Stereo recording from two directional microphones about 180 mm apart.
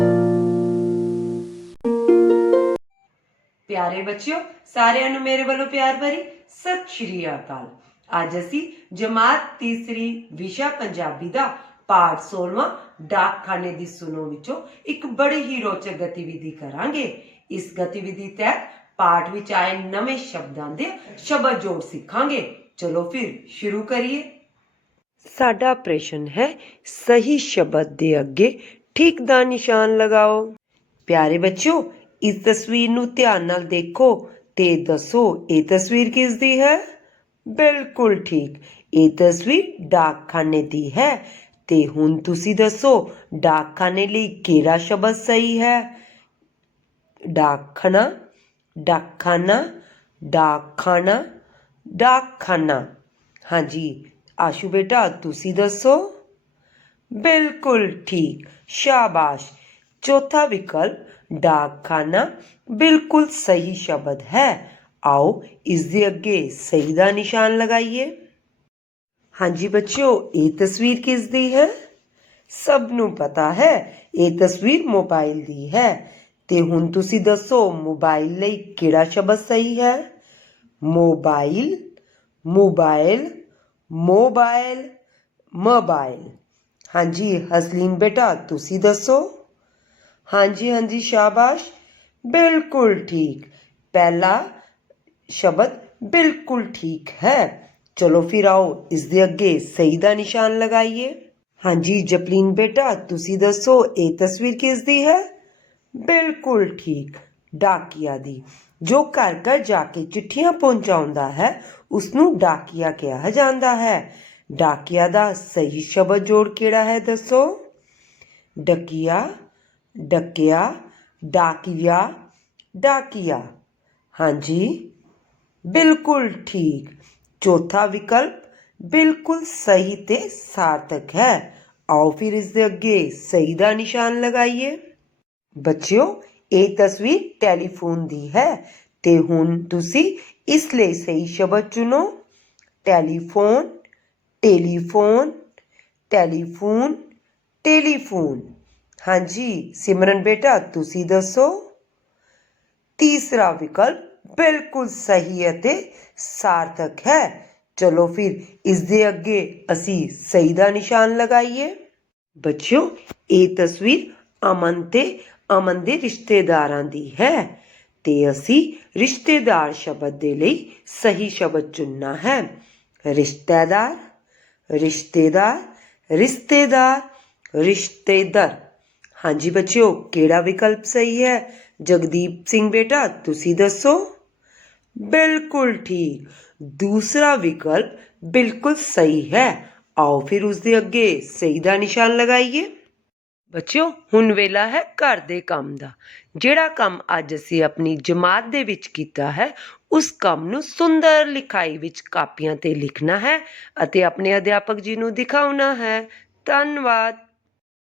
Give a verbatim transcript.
ਪਿਆਰੇ ਬੱਚਿਓ, ਸਾਰਿਆਂ ਨੂੰ ਮੇਰੇ ਵੱਲੋਂ ਪਿਆਰ ਭਰੀ ਸਤਿ ਸ਼੍ਰੀ ਅਕਾਲ। ਅੱਜ ਅਸੀਂ ਜਮਾਤ ਤੀਸਰੀ ਵਿਸ਼ਾ ਪੰਜਾਬੀ ਦਾ ਪਾਠ सोलहवां ਡਾਕਖਾਨੇ ਦੀ ਸੁਣੋ ਵਿੱਚੋਂ ਇੱਕ ਬੜੀ ਹੀ ਰੋਚਕ ਗਤੀਵਿਧੀ ਕਰਾਂਗੇ। ਇਸ ਗਤੀਵਿਧੀ ਤਹਿਤ ਪਾਠ ਵਿੱਚ ਆਏ ਨਵੇਂ ਸ਼ਬਦਾਂ ਦੇ ਸ਼ਬਦ ਜੋੜ ਸਿੱਖਾਂਗੇ। ਚਲੋ ਫਿਰ ਸ਼ੁਰੂ ਕਰੀਏ। ਸਾਡਾ ਪ੍ਰਸ਼ਨ ਹੈ, ਸਹੀ ਸ਼ਬਦ ਦੇ ਅੱਗੇ ਠੀਕ ਦਾ ਨਿਸ਼ਾਨ ਲਗਾਓ। ਪਿਆਰੇ ਬੱਚਿਓ, ਇਸ ਤਸਵੀਰ ਨੂੰ ਧਿਆਨ ਨਾਲ ਦੇਖੋ ਤੇ ਦੱਸੋ ਇਹ ਤਸਵੀਰ ਕਿਸ ਦੀ ਹੈ? ਬਿਲਕੁਲ ਠੀਕ, ਇਹ ਤਸਵੀਰ ਡਾਕਖਾਨੇ ਦੀ ਹੈ। ਤੇ ਹੁਣ ਤੁਸੀਂ ਦੱਸੋ ਡਾਕਖਾਨੇ ਲਈ ਕਿਹੜਾ ਸ਼ਬਦ ਸਹੀ ਹੈ? ਡਾਕਖਾਨਾ, ਡਾਕਖਾਨਾ, ਡਾਕਖਾਨਾ, ਡਾਕਖਾਨਾ। ਹਾਂਜੀ ਆਸ਼ੂ ਬੇਟਾ, ਤੁਸੀਂ ਦੱਸੋ। ਬਿਲਕੁਲ ਠੀਕ, ਸ਼ਾਬਾਸ਼। ਚੌਥਾ ਵਿਕਲਪ ਡਾਕਖਾਨਾ ਬਿਲਕੁਲ ਸਹੀ ਸ਼ਬਦ ਹੈ। ਆਓ ਇਸ ਦੇ ਅੱਗੇ ਸਹੀ ਦਾ ਨਿਸ਼ਾਨ ਲਗਾਈਏ। ਹਾਂਜੀ ਬੱਚਿਓ, ਇਹ ਤਸਵੀਰ ਕਿਸ ਦੀ ਹੈ? ਸਭ ਨੂੰ ਪਤਾ ਹੈ, ਇਹ ਤਸਵੀਰ ਮੋਬਾਈਲ ਦੀ ਹੈ। ਤੇ ਹੁਣ ਤੁਸੀਂ ਦੱਸੋ ਮੋਬਾਈਲ ਲਈ ਕਿਹੜਾ ਸ਼ਬਦ ਸਹੀ ਹੈ? Mobile, mobile, mobile, mobile. ਹਾਂਜੀ ਹਸਲੀਨ ਬੇਟਾ, ਤੁਸੀਂ ਦੱਸੋ। ਹਾਂਜੀ ਹਾਂਜੀ ਸ਼ਾਬਾਸ਼, ਬਿਲਕੁਲ ਠੀਕ। ਪਹਿਲਾ ਸ਼ਬਦ ਬਿਲਕੁਲ ਠੀਕ ਹੈ। ਚਲੋ ਫਿਰ ਆਓ ਇਸ ਦੇ ਅੱਗੇ ਸਹੀ ਦਾ ਨਿਸ਼ਾਨ ਲਗਾਈਏ। ਹਾਂਜੀ ਜਪਲੀਨ ਬੇਟਾ, ਤੁਸੀਂ ਦੱਸੋ ਇਹ ਤਸਵੀਰ ਕਿਸ ਦੀ ਹੈ? ਬਿਲਕੁਲ ਠੀਕ, ਡਾਕੀਆ ਦੀ। ਜੋ ਘਰ ਘਰ ਜਾ ਕੇ ਚਿੱਠੀਆਂ ਪਹੁੰਚਾਉਂਦਾ ਹੈ ਉਸਨੂੰ ਡਾਕੀਆ ਕਿਹਾ ਜਾਂਦਾ ਹੈ। ਡਾਕੀਆ ਦਾ ਸਹੀ ਸ਼ਬਦ ਜੋੜ ਕਿਹੜਾ ਹੈ ਦੱਸੋ? ਡਕੀਆ, ਡਕਿਆ, ਡਾਕੀਆ, ਡਾਕੀਆ। ਹਾਂਜੀ ਬਿਲਕੁਲ ਠੀਕ। ਚੌਥਾ ਵਿਕਲਪ ਬਿਲਕੁਲ ਸਹੀ ਤੇ ਸਾਰਥਕ ਹੈ। ਆਓ ਫਿਰ ਇਸ ਦੇ ਅੱਗੇ ਸਹੀ ਦਾ ਨਿਸ਼ਾਨ ਲਗਾਈਏ। ਬੱਚਿਓ, ਇਹ ਤਸਵੀਰ ਟੈਲੀਫੋਨ ਦੀ ਹੈ ਤੇ ਹੁਣ ਤੁਸੀਂ ਇਸ ਲਈ ਸਹੀ ਸ਼ਬਦ ਚੁਣੋ। Telephone, telephone, telephone, telephone. ਹਾਂਜੀ ਸਿਮਰਨ ਬੇਟਾ, ਤੁਸੀਂ ਦੱਸੋ। ਤੀਸਰਾ ਵਿਕਲਪ ਬਿਲਕੁਲ ਸਹੀ ਅਤੇ ਸਾਰਥਕ ਹੈ। ਚਲੋ ਫਿਰ ਇਸ ਦੇ ਅੱਗੇ ਅਸੀਂ ਸਹੀ ਦਾ ਨਿਸ਼ਾਨ ਲਗਾਈਏ। ਬੱਚਿਓ, ਇਹ ਤਸਵੀਰ ਅਮਨ ਤੇ ਅਮਨ ਦੇ ਰਿਸ਼ਤੇਦਾਰਾਂ ਦੀ ਹੈ ਤੇ ਅਸੀਂ ਰਿਸ਼ਤੇਦਾਰ ਸ਼ਬਦ ਦੇ ਲਈ ਸਹੀ ਸ਼ਬਦ ਚੁਣਨਾ ਹੈ। ਰਿਸ਼ਤੇਦਾਰ, ਰਿਸ਼ਤੇਦਾਰ, ਰਿਸ਼ਤੇਦਾਰ, ਰਿਸ਼ਤੇਦਾਰ। ਹਾਂਜੀ ਬੱਚਿਓ, ਕਿਹੜਾ ਵਿਕਲਪ ਸਹੀ ਹੈ? ਜਗਦੀਪ ਸਿੰਘ ਬੇਟਾ, ਤੁਸੀਂ ਦੱਸੋ। ਬਿਲਕੁਲ ਠੀਕ, ਦੂਸਰਾ ਵਿਕਲਪ ਬਿਲਕੁਲ ਸਹੀ ਹੈ। ਆਓ ਫਿਰ ਉਸ ਦੇ ਅੱਗੇ ਸਹੀ ਦਾ ਨਿਸ਼ਾਨ ਲਗਾਈਏ। ਬੱਚਿਓ, ਹੁਣ ਵੇਲਾ ਹੈ ਘਰ ਦੇ ਕੰਮ ਦਾ। ਜਿਹੜਾ ਕੰਮ ਅੱਜ ਅਸੀਂ ਆਪਣੀ ਜਮਾਤ ਦੇ ਵਿੱਚ ਕੀਤਾ ਹੈ ਉਸ ਕੰਮ ਨੂੰ ਸੁੰਦਰ ਲਿਖਾਈ ਵਿੱਚ ਕਾਪੀਆਂ ਤੇ ਲਿਖਣਾ ਹੈ ਅਤੇ ਆਪਣੇ ਅਧਿਆਪਕ ਜੀ ਨੂੰ ਦਿਖਾਉਣਾ ਹੈ। ਧੰਨਵਾਦ।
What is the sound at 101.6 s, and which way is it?
A woman's voice, 25° left (ahead or behind).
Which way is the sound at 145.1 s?
15° left (ahead or behind).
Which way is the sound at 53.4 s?
20° left (ahead or behind).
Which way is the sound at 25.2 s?
15° left (ahead or behind).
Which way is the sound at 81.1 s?
25° left (ahead or behind).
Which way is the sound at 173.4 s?
15° left (ahead or behind).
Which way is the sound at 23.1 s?
Centre (ahead or behind).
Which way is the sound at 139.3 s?
10° left (ahead or behind).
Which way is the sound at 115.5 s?
25° left (ahead or behind).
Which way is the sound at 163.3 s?
15° left (ahead or behind).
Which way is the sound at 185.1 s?
10° left (ahead or behind).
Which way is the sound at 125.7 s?
25° left (ahead or behind).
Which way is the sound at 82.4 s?
10° left (ahead or behind).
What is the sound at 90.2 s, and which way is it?
Speech, 20° left (ahead or behind).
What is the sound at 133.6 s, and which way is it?
Speech, 5° left (ahead or behind).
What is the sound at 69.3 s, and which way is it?
A woman's voice, 15° left (ahead or behind).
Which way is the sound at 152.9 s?
20° left (ahead or behind).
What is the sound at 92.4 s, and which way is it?
A woman's voice, 20° left (ahead or behind).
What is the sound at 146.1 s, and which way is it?
A woman's voice, 20° left (ahead or behind).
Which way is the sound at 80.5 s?
15° left (ahead or behind).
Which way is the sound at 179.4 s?
10° left (ahead or behind).